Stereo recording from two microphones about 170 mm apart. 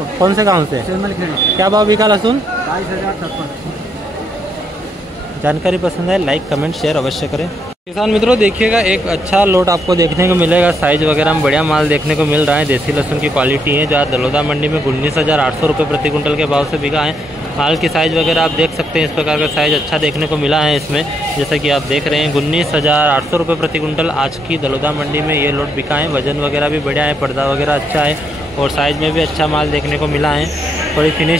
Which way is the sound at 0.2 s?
20° right (ahead or behind).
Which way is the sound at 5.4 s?
5° right (ahead or behind).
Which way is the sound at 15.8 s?
5° right (ahead or behind).